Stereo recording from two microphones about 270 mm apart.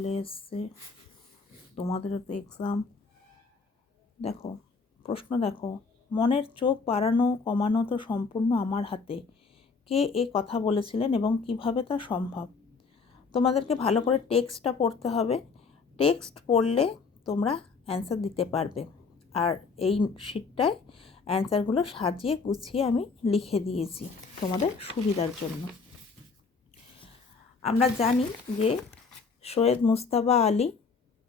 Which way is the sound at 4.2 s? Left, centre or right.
Left.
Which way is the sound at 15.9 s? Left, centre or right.
Left.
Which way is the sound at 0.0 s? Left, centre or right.
Left.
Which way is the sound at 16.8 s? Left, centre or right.
Left.